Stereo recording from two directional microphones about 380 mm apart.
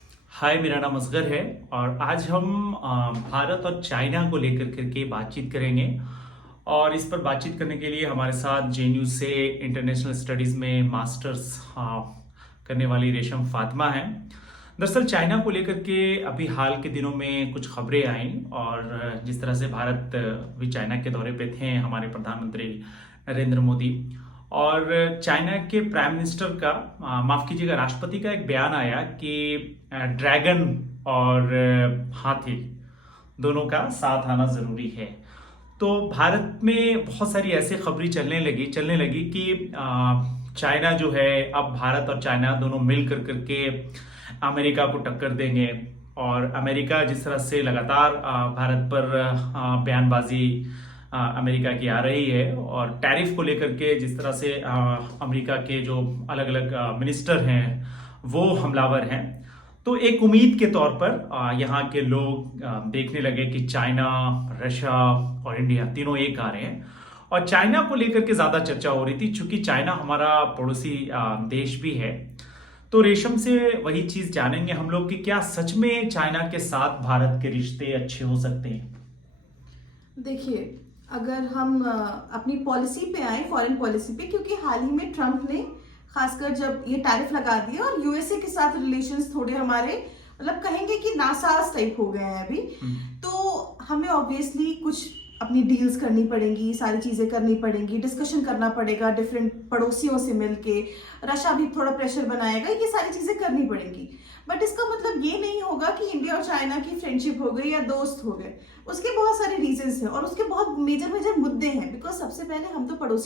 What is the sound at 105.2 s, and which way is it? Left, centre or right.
A woman's voice, centre.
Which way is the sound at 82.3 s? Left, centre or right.
Centre.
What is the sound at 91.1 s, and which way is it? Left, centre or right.
A woman's voice, centre.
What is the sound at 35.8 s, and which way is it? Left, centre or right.
Speech, centre.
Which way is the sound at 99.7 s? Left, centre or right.
Centre.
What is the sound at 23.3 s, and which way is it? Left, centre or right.
Speech, centre.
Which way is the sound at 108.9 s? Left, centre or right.
Centre.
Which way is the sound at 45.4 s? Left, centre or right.
Centre.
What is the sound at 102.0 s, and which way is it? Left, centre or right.
A woman's voice, centre.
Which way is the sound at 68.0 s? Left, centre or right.
Centre.